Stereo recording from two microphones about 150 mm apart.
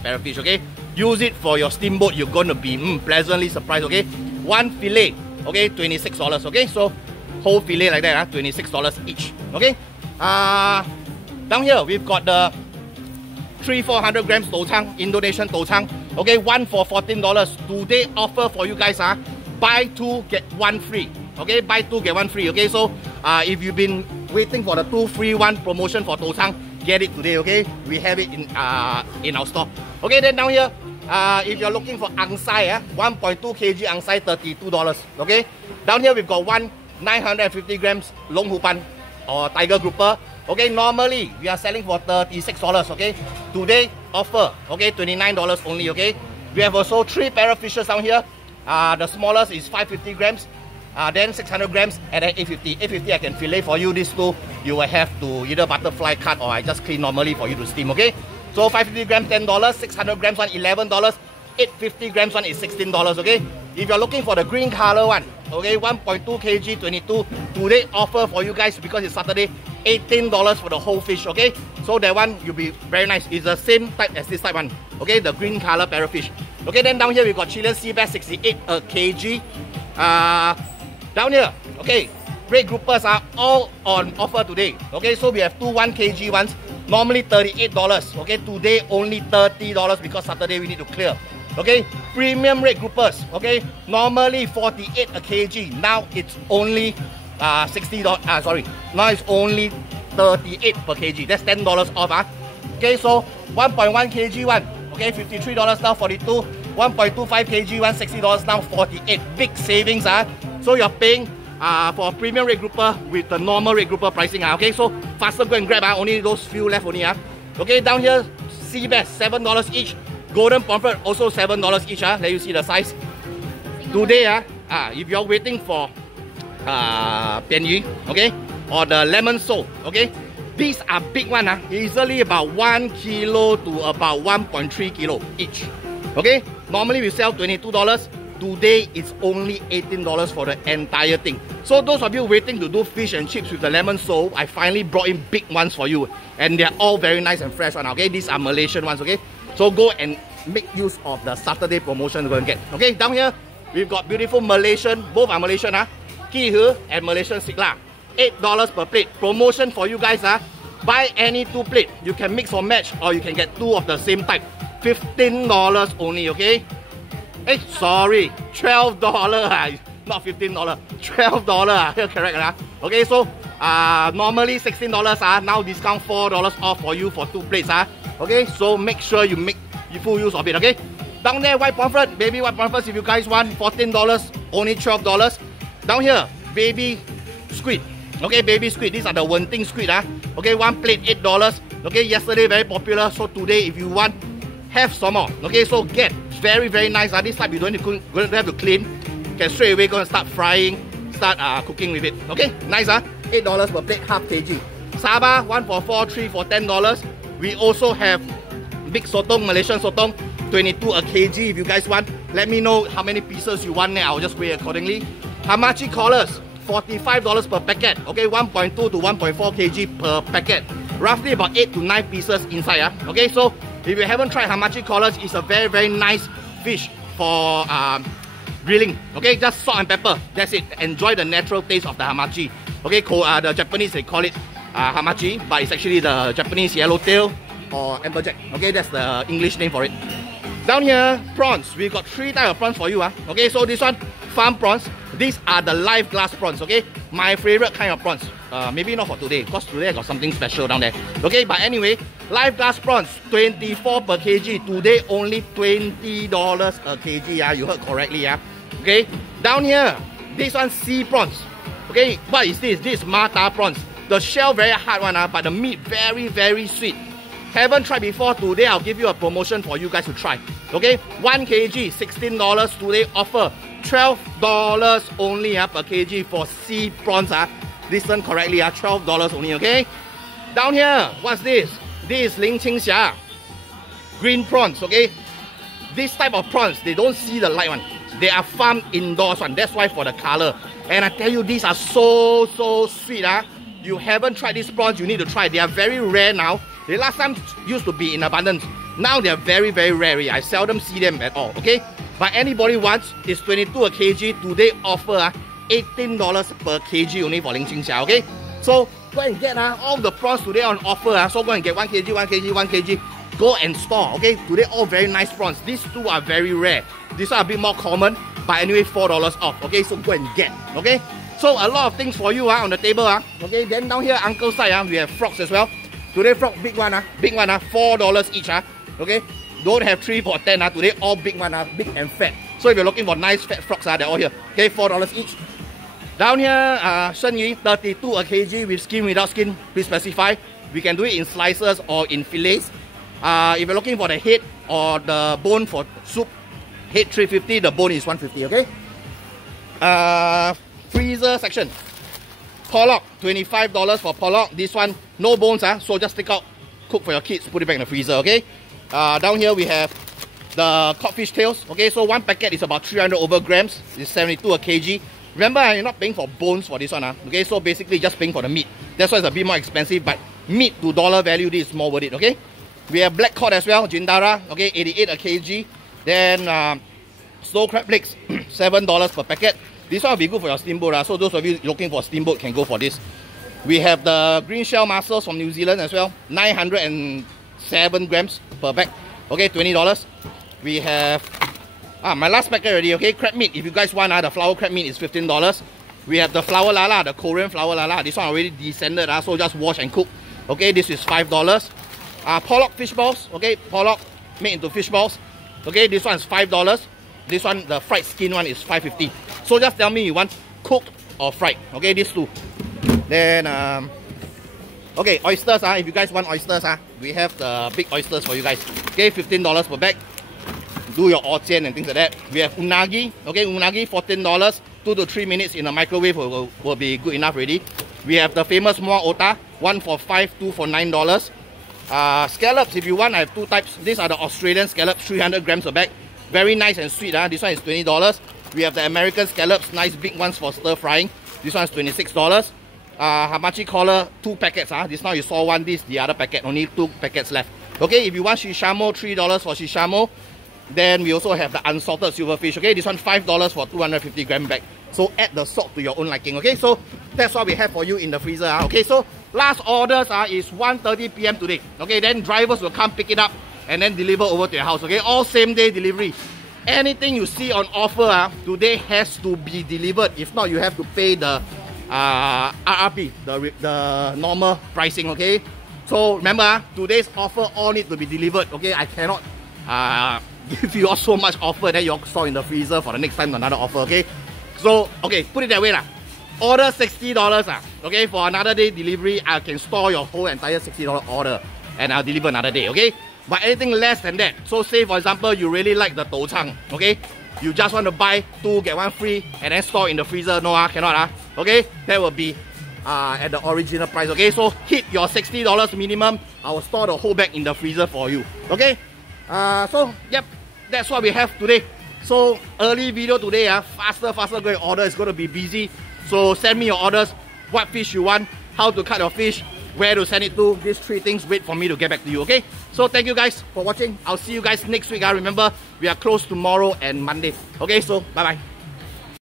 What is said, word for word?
parrotfish, okay? Use it for your steamboat, you're gonna be mm, pleasantly surprised, okay? One fillet, okay, twenty-six dollars, okay? So, whole fillet like that, uh, twenty-six dollars each, okay? Uh, down here, we've got the three four hundred grams douchang, Indonesian douchang, okay? One for fourteen dollars. Today, offer for you guys, uh, buy two, get one free, okay? Buy two, get one free, okay? So, uh, if you've been waiting for the two free one promotion for douchang, get it today, okay? We have it in uh, in our store. Okay, then down here, uh, if you're looking for angsai, uh, one point two kilograms angsai, thirty-two dollars, okay? Down here, we've got one nine hundred fifty grams long hupan or tiger grouper. Okay, normally, we are selling for thirty-six dollars, okay? Today, offer, okay, twenty-nine dollars only, okay? We have also three parrotfishes down here. Uh, the smallest is five hundred fifty grams. Uh, then six hundred grams, and then eight fifty. eight fifty I can fillet for you. These two, you will have to either butterfly cut or I just clean normally for you to steam, okay? So five hundred fifty grams, ten dollars. six hundred grams one, eleven dollars. eight hundred fifty grams one is sixteen dollars, okay? If you're looking for the green color one, okay, one point two kilograms, twenty-two. Today offer for you guys because it's Saturday, eighteen dollars for the whole fish, okay? So that one will be very nice. It's the same type as this type one, okay? The green color parrotfish. Okay, then down here we got Chilean sea bass, sixty-eight a kg. Uh, Down here, okay, red groupers are all on offer today. Okay, so we have two one kilogram ones, normally thirty-eight dollars. Okay, today only thirty dollars because Saturday we need to clear. Okay, premium red groupers, okay, normally forty-eight a kilogram. Now it's only uh, sixty dollars. Uh, sorry, now it's only thirty-eight per kilogram. That's ten dollars off. Uh. Okay, so one point one kilogram one, okay, fifty-three dollars now, forty-two. one point two five kilogram one, sixty dollars now, forty-eight. Big savings. Uh. So you're paying uh, for a premium red grouper with the normal red grouper pricing. Uh, okay, so faster go and grab. Uh, only those few left only. Uh. Okay, down here, sea bass, seven dollars each. Golden pomfret, also seven dollars each. Uh. Let you see the size. Today, uh, uh, if you're waiting for uh, Pian Yu, okay, or the lemon sole, okay, these are big ones. Uh, easily about one kilo to about one point three kilo each. Okay, normally we sell twenty-two dollars. Today, it's only eighteen dollars for the entire thing. So those of you waiting to do fish and chips with the lemon sole, I finally brought in big ones for you. And they're all very nice and fresh ones, okay? These are Malaysian ones, okay? So go and make use of the Saturday promotion you're going to get. Okay, down here, we've got beautiful Malaysian, both are Malaysian, huh? Ki He and Malaysian Sigla. eight dollars per plate. Promotion for you guys, huh? Buy any two plate. You can mix or match, or you can get two of the same type. fifteen dollars only, okay? Hey, sorry, twelve dollars, uh, not fifteen dollars, twelve dollars, uh, here correct. Uh. Okay, so uh, normally sixteen dollars, uh, now discount four dollars off for you for two plates. Uh. Okay, so make sure you make you full use of it, okay? Down there, white pomfret, baby white pomfret, if you guys want, fourteen dollars, only twelve dollars. Down here, baby squid, okay, baby squid, these are the Wenting squid. Uh. Okay, one plate, eight dollars. Okay, yesterday very popular, so today if you want, have some more. Okay, so get. Very, very nice. Uh, this type you don't have, to, don't have to clean. You can straight away go and start frying, start uh, cooking with it. Okay, nice. Uh? eight dollars per plate, half kg. Sabah, one for four, three for ten dollars. We also have big sotong, Malaysian sotong, twenty-two a kg. If you guys want, let me know how many pieces you want. I'll just weigh accordingly. Hamachi collars, forty-five dollars per packet. Okay, one point two to one point four kilograms per packet. Roughly about eight to nine pieces inside. Uh? Okay, so if you haven't tried hamachi collars, it's a very, very nice fish for um, grilling. Okay, just salt and pepper. That's it. Enjoy the natural taste of the hamachi. Okay, uh, the Japanese, they call it uh, hamachi, but it's actually the Japanese yellowtail or amberjack. Okay, that's the English name for it. Down here, prawns. We've got three types of prawns for you. Uh. Okay, so this one, farm prawns. These are the live glass prawns. Okay, my favorite kind of prawns. Uh, maybe not for today, because today I got something special down there. Okay, but anyway, live glass prawns, twenty-four per kg. Today only twenty dollars a kg. Yeah, you heard correctly. Yeah. Okay, down here, this one sea prawns. Okay, what is this? This is mata prawns. The shell very hard one, uh, but the meat very, very sweet. Haven't tried before, today I'll give you a promotion for you guys to try. Okay, one kg, sixteen dollars. Today offer twelve dollars only uh, per kg for sea prawns. Uh. Listen correctly, uh, twelve dollars only, okay? Down here, what's this? This is Ling Qing Xia. green prawns, okay? This type of prawns, they don't see the light one. They are farmed indoors one. That's why for the color. And I tell you, these are so, so sweet. Huh? You haven't tried these prawns, you need to try. They are very rare now. They last time used to be in abundance. Now they are very, very rare. I seldom see them at all, okay? But anybody wants, it's twenty-two a kg. Today offer uh, eighteen dollars per kg only for Ling Qing Xia, okay? So go and get uh, all the prawns today on offer. Uh, so go and get one kg, one kg, one kg. Go and store, okay? Today all very nice prawns. These two are very rare. These are a bit more common, but anyway, four dollars off, okay? So go and get, okay? So a lot of things for you uh, on the table, uh, okay? Then down here, uncle's side, uh, we have frogs as well. Today frog, big one, uh, big one, uh, four dollars each, uh, okay? Don't have three for ten, uh, today all big one, uh, big and fat. So if you're looking for nice fat frogs, uh, they're all here, okay? four dollars each. Down here, uh, Shen Yu, thirty-two a kg with skin, without skin, please specify. We can do it in slices or in fillets. Uh, if you're looking for the head or the bone for soup, head three fifty, the bone is one fifty, okay? Uh, freezer section. Pollock, twenty-five dollars for pollock. This one, no bones, huh? So just take out, cook for your kids, put it back in the freezer, okay? Uh, down here we have the codfish tails, okay? So one packet is about three hundred over grams. It's seventy-two a kg. Remember, you're not paying for bones for this one, huh? Okay? So basically just paying for the meat. That's why it's a bit more expensive, but meat to dollar value, this is more worth it, okay? We have black cod as well, Jindara, okay, eighty-eight a kg. Then um, snow crab flakes, seven dollars per packet. This one will be good for your steamboat, uh, so those of you looking for steamboat can go for this. We have the green shell mussels from New Zealand as well, nine hundred seven grams per bag, okay, twenty dollars. We have, ah, my last packet already, okay, crab meat. If you guys want, uh, the flower crab meat is fifteen dollars. We have the flower lala, the Korean flower lala. This one already descended, uh, so just wash and cook. Okay, this is five dollars. Uh, pollock fish balls, okay, pollock made into fish balls. Okay, this one is five dollars. This one, the fried skin one, is five fifty. So just tell me you want cooked or fried. Okay, these two. Then, um, okay, oysters. Uh, if you guys want oysters, uh, we have the big oysters for you guys. Okay, fifteen dollars per bag. Do your ojian and things like that. We have unagi. Okay, unagi, fourteen dollars. Two to three minutes in the microwave will, will, will be good enough already. We have the famous Muar Ota. One for five, two for nine dollars. Uh, scallops, if you want, I have two types. These are the Australian scallops, three hundred grams a bag. Very nice and sweet. Huh? This one is twenty dollars. We have the American scallops, nice big ones for stir frying. This one is twenty-six dollars. Uh, Hamachi collar, two packets. Huh? This now you saw one, this, the other packet. Only two packets left. Okay, if you want shishamo, three dollars for shishamo. Then we also have the unsalted silverfish. Okay, this one five dollars for two hundred fifty gram bag. So add the salt to your own liking. Okay, so that's what we have for you in the freezer. Huh? Okay, so last orders uh, is one thirty p m today. Okay, then drivers will come pick it up and then deliver over to your house. Okay, all same day delivery. Anything you see on offer uh, today has to be delivered. If not, you have to pay the uh, R R P, the, the normal pricing. Okay, so remember uh, today's offer all need to be delivered. Okay, I cannot uh, give you all so much offer that you all store in the freezer for the next time another offer. Okay, so okay, put it that way lah. Order sixty dollars, uh, okay, for another day delivery, I can store your whole entire sixty dollar order and I'll deliver another day, okay? But anything less than that, so say for example, you really like the Dou Chang, okay? You just want to buy two, get one free, and then store in the freezer, no, uh, cannot, uh, okay? That will be uh, at the original price, okay? So hit your sixty dollars minimum, I will store the whole bag in the freezer for you, okay? Uh, so, yep, that's what we have today. So, early video today, uh, faster, faster go and order, it's going to be busy. So send me your orders, what fish you want, how to cut your fish, where to send it to. These three things, wait for me to get back to you, okay? So thank you guys for watching. I'll see you guys next week. Uh. Remember, we are closed tomorrow and Monday. Okay, so bye-bye.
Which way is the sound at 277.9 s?
15° right (ahead or behind).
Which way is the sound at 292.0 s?
35° right (ahead or behind).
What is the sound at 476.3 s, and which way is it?
A man's voice, 5° right (ahead or behind).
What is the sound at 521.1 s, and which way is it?
Speech, centre (ahead or behind).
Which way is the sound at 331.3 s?
20° left (ahead or behind).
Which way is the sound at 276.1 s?
Centre (ahead or behind).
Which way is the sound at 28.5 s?
5° right (ahead or behind).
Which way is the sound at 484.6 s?
Centre (ahead or behind).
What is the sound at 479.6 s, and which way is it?
A man's voice, centre (ahead or behind).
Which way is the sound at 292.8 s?
Centre (ahead or behind).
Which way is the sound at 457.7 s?
30° right (ahead or behind).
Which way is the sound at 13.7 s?
5° right (ahead or behind).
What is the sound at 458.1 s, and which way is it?
Speech, 15° right (ahead or behind).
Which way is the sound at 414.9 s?
15° right (ahead or behind).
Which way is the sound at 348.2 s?
25° left (ahead or behind).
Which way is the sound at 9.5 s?
10° left (ahead or behind).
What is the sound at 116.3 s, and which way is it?
Speech, 5° left (ahead or behind).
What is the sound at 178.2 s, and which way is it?
Speech, 15° left (ahead or behind).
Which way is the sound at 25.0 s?
Centre (ahead or behind).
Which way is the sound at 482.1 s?
15° left (ahead or behind).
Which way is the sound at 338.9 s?
Centre (ahead or behind).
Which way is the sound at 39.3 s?
10° left (ahead or behind).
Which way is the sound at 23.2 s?
Centre (ahead or behind).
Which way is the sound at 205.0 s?
Centre (ahead or behind).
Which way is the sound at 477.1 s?
25° right (ahead or behind).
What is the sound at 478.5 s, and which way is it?
Speech, 10° left (ahead or behind).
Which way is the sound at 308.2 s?
15° right (ahead or behind).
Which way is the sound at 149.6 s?
5° right (ahead or behind).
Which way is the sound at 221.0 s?
10° right (ahead or behind).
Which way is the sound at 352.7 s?
5° right (ahead or behind).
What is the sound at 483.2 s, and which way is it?
A man's voice, 15° right (ahead or behind).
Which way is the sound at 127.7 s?
5° right (ahead or behind).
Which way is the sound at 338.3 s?
15° left (ahead or behind).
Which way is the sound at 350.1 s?
5° left (ahead or behind).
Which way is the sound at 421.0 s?
15° right (ahead or behind).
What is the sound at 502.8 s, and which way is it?
Speech, 15° left (ahead or behind).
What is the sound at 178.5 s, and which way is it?
Speech, 5° right (ahead or behind).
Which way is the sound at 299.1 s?
Centre (ahead or behind).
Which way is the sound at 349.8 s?
10° right (ahead or behind).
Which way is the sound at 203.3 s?
20° left (ahead or behind).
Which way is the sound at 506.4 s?
20° left (ahead or behind).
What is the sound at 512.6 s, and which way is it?
Speech, 5° right (ahead or behind).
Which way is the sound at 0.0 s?
Centre (ahead or behind).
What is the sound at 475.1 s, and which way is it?
Speech, 10° left (ahead or behind).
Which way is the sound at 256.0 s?
35° right (ahead or behind).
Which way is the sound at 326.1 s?
10° left (ahead or behind).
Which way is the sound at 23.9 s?
15° left (ahead or behind).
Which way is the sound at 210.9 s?
10° right (ahead or behind).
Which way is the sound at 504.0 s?
Centre (ahead or behind).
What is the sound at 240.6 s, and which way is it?
Speech, 5° right (ahead or behind).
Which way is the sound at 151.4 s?
5° left (ahead or behind).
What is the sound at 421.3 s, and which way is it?
Speech, 5° right (ahead or behind).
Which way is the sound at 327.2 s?
5° right (ahead or behind).